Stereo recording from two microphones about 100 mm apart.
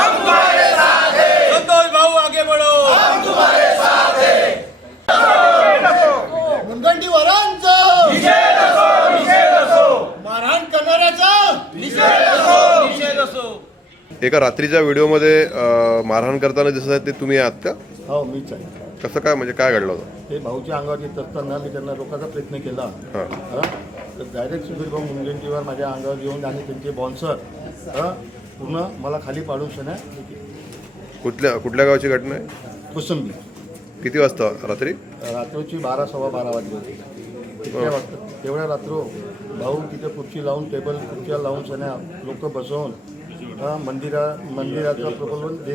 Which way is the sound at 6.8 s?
55° right (ahead or behind).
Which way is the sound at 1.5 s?
20° right (ahead or behind).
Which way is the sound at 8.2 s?
25° right (ahead or behind).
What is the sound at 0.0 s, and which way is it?
Battle cry, 20° right (ahead or behind).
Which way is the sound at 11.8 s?
75° right (ahead or behind).